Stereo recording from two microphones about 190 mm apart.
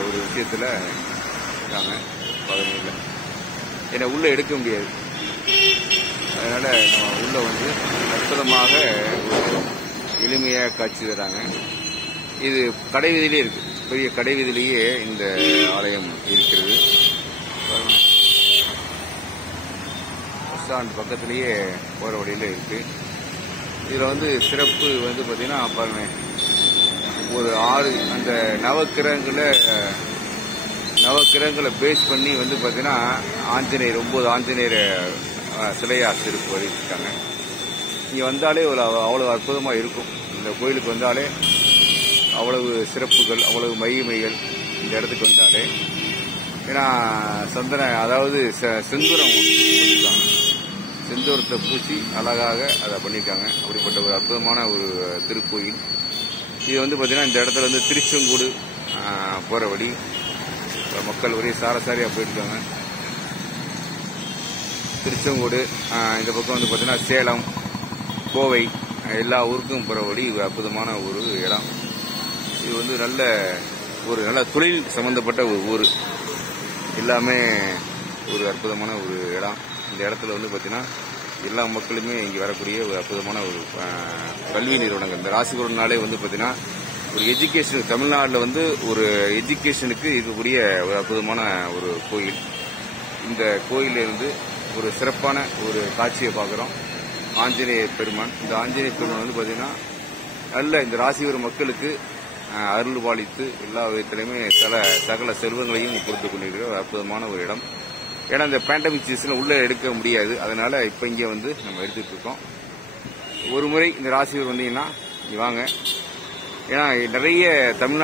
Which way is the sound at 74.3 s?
20° right (ahead or behind).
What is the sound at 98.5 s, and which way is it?
Speech, 10° right (ahead or behind).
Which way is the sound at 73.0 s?
10° right (ahead or behind).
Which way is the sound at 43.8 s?
15° right (ahead or behind).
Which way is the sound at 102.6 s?
10° right (ahead or behind).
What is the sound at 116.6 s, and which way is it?
Speech, 10° right (ahead or behind).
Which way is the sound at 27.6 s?
10° right (ahead or behind).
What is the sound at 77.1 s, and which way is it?
Speech, 15° right (ahead or behind).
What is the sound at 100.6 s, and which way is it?
Speech, 10° right (ahead or behind).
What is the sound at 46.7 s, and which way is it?
Speech, 15° right (ahead or behind).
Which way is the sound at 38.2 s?
10° right (ahead or behind).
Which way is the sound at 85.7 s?
15° right (ahead or behind).